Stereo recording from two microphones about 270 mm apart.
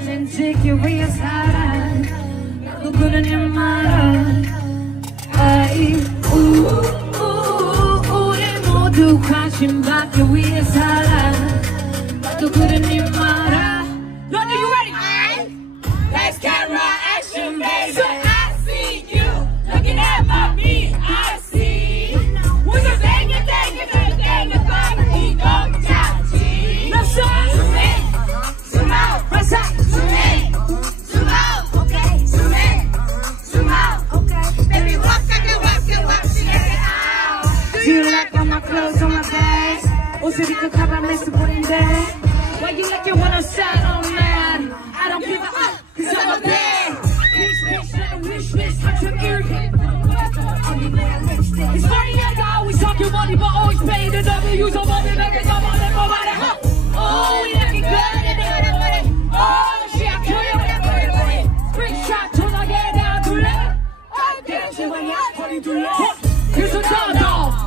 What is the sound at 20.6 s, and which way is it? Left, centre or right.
Music, left.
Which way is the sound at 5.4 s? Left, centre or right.
Centre.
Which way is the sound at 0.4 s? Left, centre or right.
Centre.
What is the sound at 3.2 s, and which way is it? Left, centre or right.
Music, centre.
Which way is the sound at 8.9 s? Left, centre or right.
Centre.